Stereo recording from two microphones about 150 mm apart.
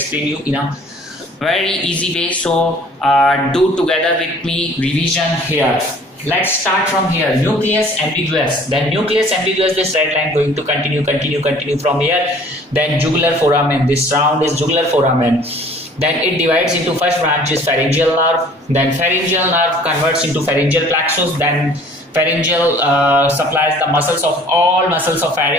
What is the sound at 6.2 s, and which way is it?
Speech, 10° left (ahead or behind).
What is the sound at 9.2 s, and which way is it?
A man's voice, 40° right (ahead or behind).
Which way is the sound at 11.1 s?
45° right (ahead or behind).